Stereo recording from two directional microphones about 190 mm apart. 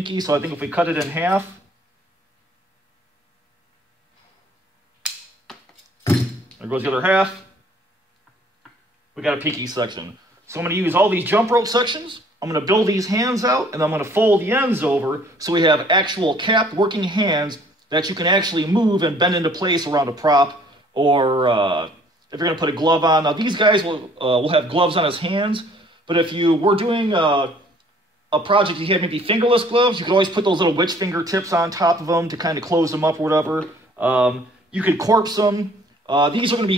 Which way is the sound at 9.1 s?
5° right (ahead or behind).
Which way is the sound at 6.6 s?
10° right (ahead or behind).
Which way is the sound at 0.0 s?
20° right (ahead or behind).